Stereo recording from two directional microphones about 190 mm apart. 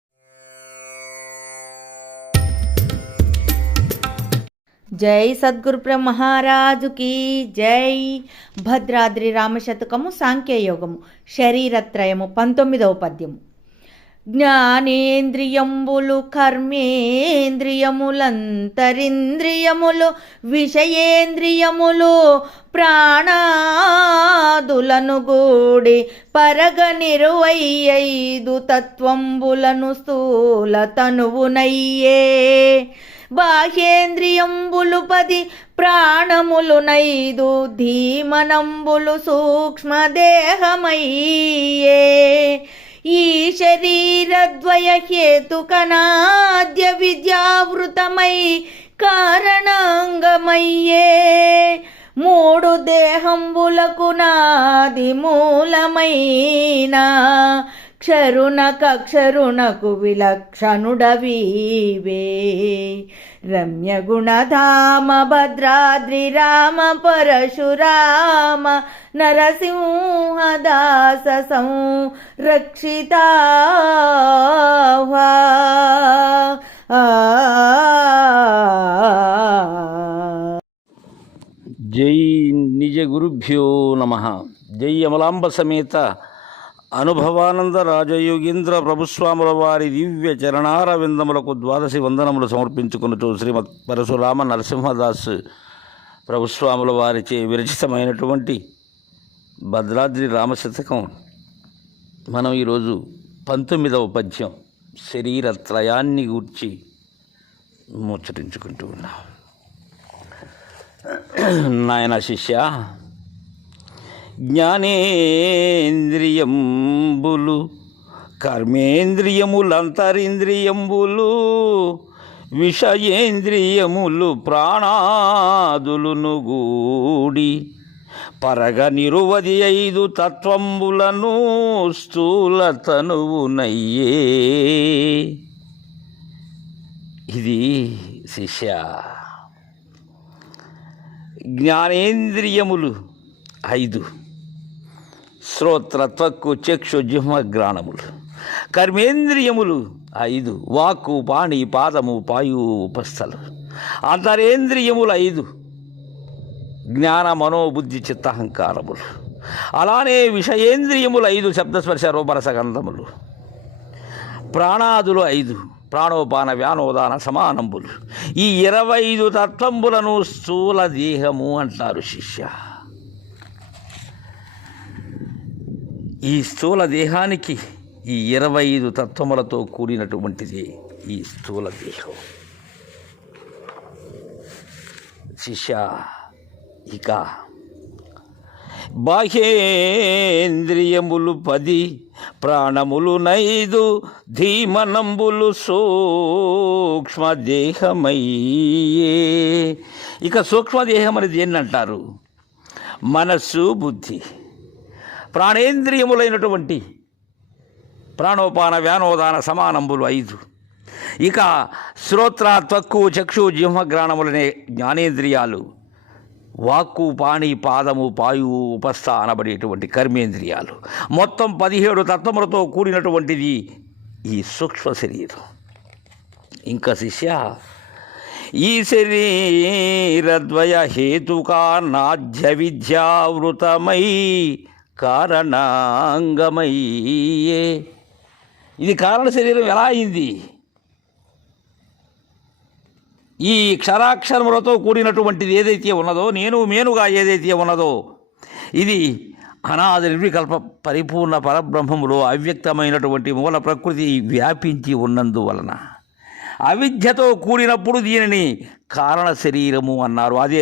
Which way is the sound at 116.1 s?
35° left (ahead or behind).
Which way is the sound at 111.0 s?
30° left (ahead or behind).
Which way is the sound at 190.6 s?
30° left (ahead or behind).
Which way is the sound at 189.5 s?
35° left (ahead or behind).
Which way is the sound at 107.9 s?
30° left (ahead or behind).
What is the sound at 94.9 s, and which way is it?
Speech, 30° left (ahead or behind).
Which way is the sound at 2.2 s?
Centre (ahead or behind).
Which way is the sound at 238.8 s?
35° left (ahead or behind).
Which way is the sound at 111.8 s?
30° left (ahead or behind).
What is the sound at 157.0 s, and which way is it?
A man's voice, 25° left (ahead or behind).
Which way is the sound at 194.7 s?
30° left (ahead or behind).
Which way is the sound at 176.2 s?
45° left (ahead or behind).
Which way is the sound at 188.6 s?
30° left (ahead or behind).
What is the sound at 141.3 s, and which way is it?
Speech, 35° left (ahead or behind).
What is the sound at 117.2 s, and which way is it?
Speech, 35° left (ahead or behind).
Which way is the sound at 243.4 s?
30° left (ahead or behind).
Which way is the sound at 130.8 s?
35° left (ahead or behind).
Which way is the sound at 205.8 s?
40° left (ahead or behind).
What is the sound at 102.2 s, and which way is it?
Speech, 30° left (ahead or behind).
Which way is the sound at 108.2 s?
45° left (ahead or behind).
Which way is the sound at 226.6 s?
40° left (ahead or behind).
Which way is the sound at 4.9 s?
Centre (ahead or behind).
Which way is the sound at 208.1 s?
40° left (ahead or behind).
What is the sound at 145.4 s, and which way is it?
A man's voice, 30° left (ahead or behind).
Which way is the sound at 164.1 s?
45° left (ahead or behind).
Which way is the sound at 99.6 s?
40° left (ahead or behind).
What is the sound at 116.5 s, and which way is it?
Speech, 25° left (ahead or behind).